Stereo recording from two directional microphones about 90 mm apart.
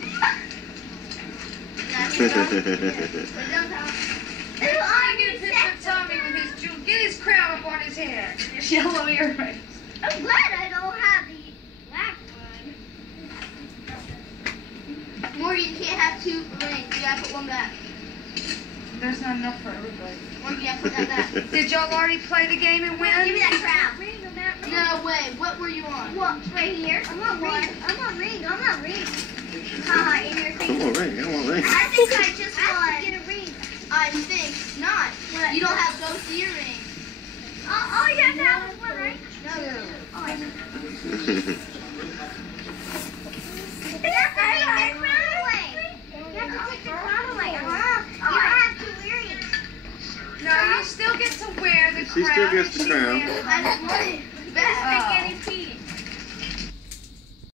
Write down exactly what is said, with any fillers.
I get a picture of Tommy with his jewel. Get his crown up on his head. His yellow earrings. I'm glad I don't have the black one. Morty, you can't have two rings. You gotta put one back. There's not enough for everybody. Morty, you gotta put that back. Did y'all already play the game and win? Give me that crown. No way. What were you on? What? Right here. I'm on one. I'm on ring. I'm on ring. Haha, in your face. I'm on ring. I'm on ring. I think I just won. Get a ring. I think not. What? You don't have both earrings. Oh, oh, you have to have one, right? No. Oh, I know. You have to take the crown away. You have to take the crown away. Uh-huh. You don't have two earrings. No, you still get to wear the she crown. She still gets the crown. That's one. Best uh, pick any piece.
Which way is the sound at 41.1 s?
35° left (ahead or behind).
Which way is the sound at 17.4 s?
35° left (ahead or behind).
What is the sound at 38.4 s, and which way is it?
Children playing, 25° left (ahead or behind).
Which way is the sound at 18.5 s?
40° left (ahead or behind).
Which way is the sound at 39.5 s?
40° left (ahead or behind).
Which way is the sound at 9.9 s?
35° left (ahead or behind).